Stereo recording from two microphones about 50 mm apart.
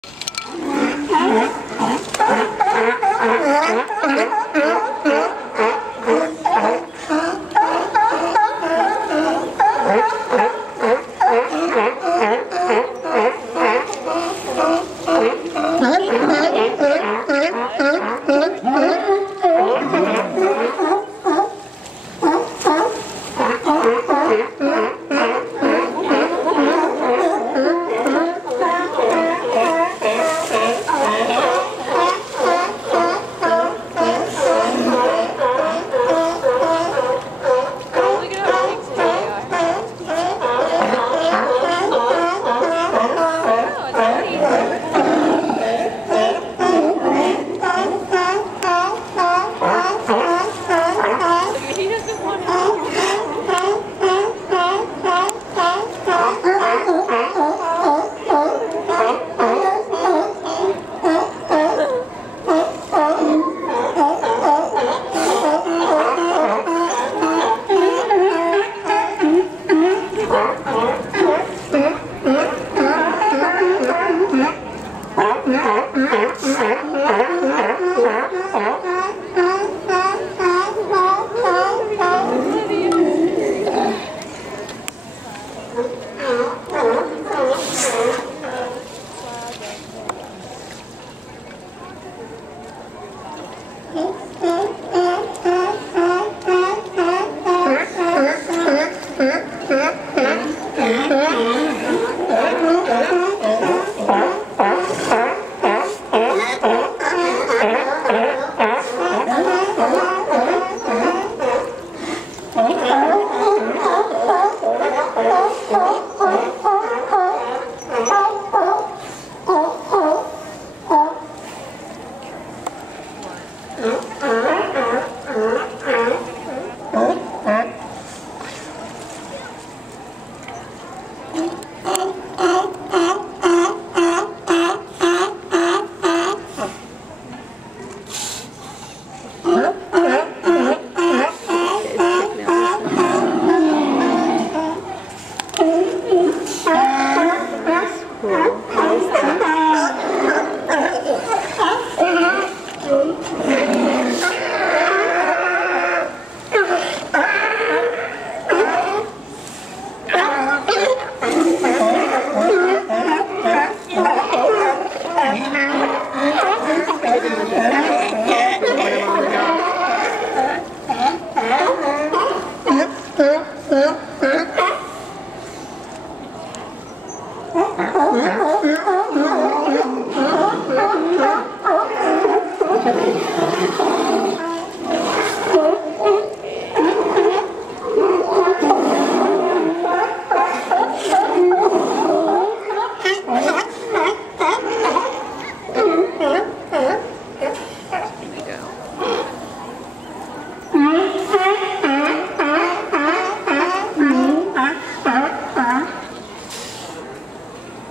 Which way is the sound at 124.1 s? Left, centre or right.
Centre.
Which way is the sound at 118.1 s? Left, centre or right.
Left.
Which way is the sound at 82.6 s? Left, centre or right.
Right.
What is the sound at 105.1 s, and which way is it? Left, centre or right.
Zipper, centre.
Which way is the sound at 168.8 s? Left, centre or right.
Centre.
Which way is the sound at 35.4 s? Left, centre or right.
Centre.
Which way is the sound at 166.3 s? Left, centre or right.
Right.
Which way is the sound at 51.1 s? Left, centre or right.
Centre.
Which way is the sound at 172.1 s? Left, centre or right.
Right.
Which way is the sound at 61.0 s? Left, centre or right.
Centre.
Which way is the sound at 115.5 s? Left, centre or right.
Centre.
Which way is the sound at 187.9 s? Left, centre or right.
Right.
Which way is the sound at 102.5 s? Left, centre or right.
Centre.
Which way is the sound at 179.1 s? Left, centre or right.
Right.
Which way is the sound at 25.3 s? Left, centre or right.
Right.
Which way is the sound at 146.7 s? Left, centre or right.
Right.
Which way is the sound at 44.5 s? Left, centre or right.
Centre.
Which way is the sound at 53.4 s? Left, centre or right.
Centre.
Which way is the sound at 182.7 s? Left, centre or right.
Right.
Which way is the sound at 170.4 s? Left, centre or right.
Centre.